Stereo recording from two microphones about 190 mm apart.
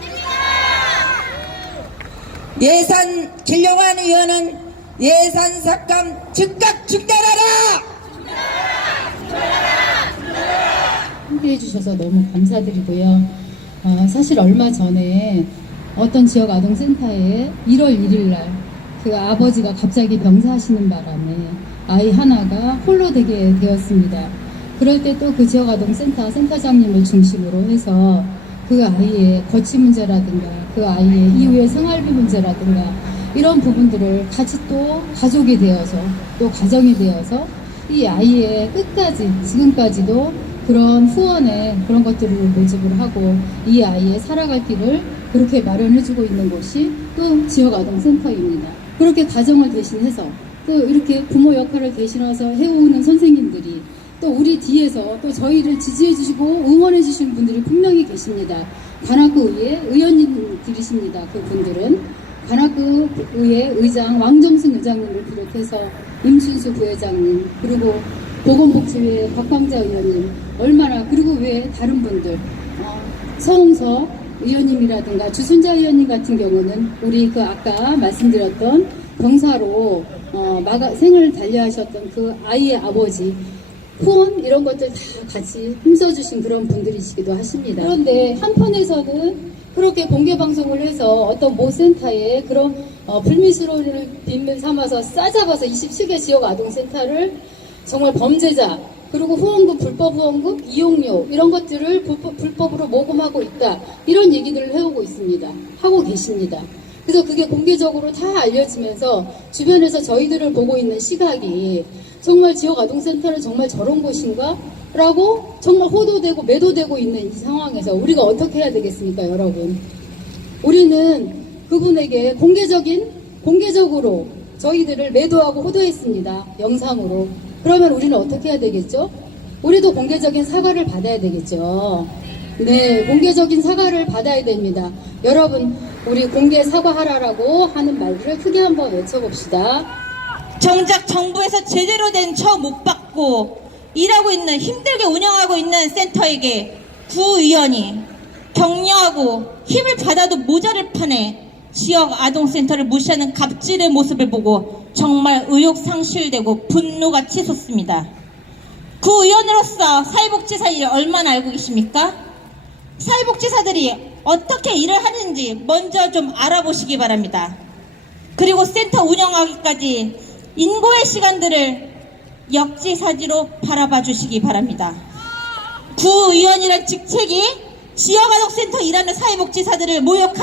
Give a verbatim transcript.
예산 김용환 의원은 예산 삭감 즉각 중단하라! 함께해 주셔서 너무 감사드리고요. 어, 사실 얼마 전에 어떤 지역 아동센터에 일월 일일날 그 아버지가 갑자기 병사하시는 바람에 아이 하나가 홀로 되게 되었습니다. 그럴 때 또 그 지역 아동센터 센터장님을 중심으로 해서 그 아이의 거취 문제라든가 그 아이의 이후의 생활비 문제라든가 이런 부분들을 같이 또 가족이 되어서 또 가정이 되어서 이 아이의 끝까지 지금까지도 그런 후원에 그런 것들을 모집을 하고 이 아이의 살아갈 길을 그렇게 마련해주고 있는 곳이 또 지역아동센터입니다. 그렇게 가정을 대신해서 또 이렇게 부모 역할을 대신해서 해오는 선생님들이 또 우리 뒤에서 또 저희를 지지해주시고 응원해주시는 분들이 분명히 계십니다. 관악구의회 의원님들이십니다. 그분들은 관악구의회 의장 왕정순 의장님을 비롯해서 임춘수 부회장님 그리고 보건복지회 박광자 의원님 얼마나 그리고 왜 다른 분들 어, 서홍석 의원님이라든가 주순자 의원님 같은 경우는 우리 그 아까 말씀드렸던 병사로 어, 마가, 생을 달려하셨던 그 아이의 아버지 후원 이런 것들 다 같이 힘써주신 그런 분들이시기도 하십니다. 그런데 한편에서는 그렇게 공개방송을 해서 어떤 모 센터에 그런 어, 불미스러운을 빈을 삼아서 싸잡아서 이십칠 개 지역 아동센터를 정말 범죄자 그리고 후원금 불법 후원금 이용료 이런 것들을 불법, 불법으로 모금하고 있다 이런 얘기들을 해오고 있습니다. 하고 계십니다. 그래서 그게 공개적으로 다 알려지면서 주변에서 저희들을 보고 있는 시각이 정말 지역 아동센터는 정말 저런 곳인가? 라고 정말 호도되고 매도되고 있는 이 상황에서 우리가 어떻게 해야 되겠습니까, 여러분? 우리는 그분에게 공개적인, 공개적으로 저희들을 매도하고 호도했습니다. 영상으로. 그러면 우리는 어떻게 해야 되겠죠? 우리도 공개적인 사과를 받아야 되겠죠. 네, 공개적인 사과를 받아야 됩니다. 여러분, 우리 공개 사과하라라고 하는 말들을 크게 한번 외쳐봅시다. 정작 정부에서 제대로 된 처우 못 받고 일하고 있는 힘들게 운영하고 있는 센터에게 구의원이 격려하고 힘을 받아도 모자를 파네 지역 아동센터를 무시하는 갑질의 모습을 보고 정말 의욕 상실되고 분노가 치솟습니다. 구의원으로서 사회복지사 일을 얼마나 알고 계십니까? 사회복지사들이 어떻게 일을 하는지 먼저 좀 알아보시기 바랍니다. 그리고 센터 운영하기까지 인고의 시간들을 역지사지로 바라봐 주시기 바랍니다. 구의원이란 직책이 지역아동센터 일하는 사회복지사들을 모욕하는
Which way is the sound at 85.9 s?
65° left (ahead or behind).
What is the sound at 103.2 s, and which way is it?
A woman's voice, 65° left (ahead or behind).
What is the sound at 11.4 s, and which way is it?
A woman's voice, 65° left (ahead or behind).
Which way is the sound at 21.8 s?
65° left (ahead or behind).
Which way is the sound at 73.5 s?
60° left (ahead or behind).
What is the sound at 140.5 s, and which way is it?
A woman's voice, 35° right (ahead or behind).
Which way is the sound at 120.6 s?
65° left (ahead or behind).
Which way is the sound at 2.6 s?
50° right (ahead or behind).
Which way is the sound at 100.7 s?
65° left (ahead or behind).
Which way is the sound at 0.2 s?
65° left (ahead or behind).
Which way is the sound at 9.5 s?
65° left (ahead or behind).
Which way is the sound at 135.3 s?
65° left (ahead or behind).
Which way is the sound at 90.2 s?
65° left (ahead or behind).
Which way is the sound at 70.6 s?
60° left (ahead or behind).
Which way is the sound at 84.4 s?
65° left (ahead or behind).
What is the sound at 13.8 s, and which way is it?
A woman's voice, 65° left (ahead or behind).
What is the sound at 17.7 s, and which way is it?
A woman's voice, 65° left (ahead or behind).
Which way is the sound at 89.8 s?
65° left (ahead or behind).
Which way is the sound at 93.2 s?
65° left (ahead or behind).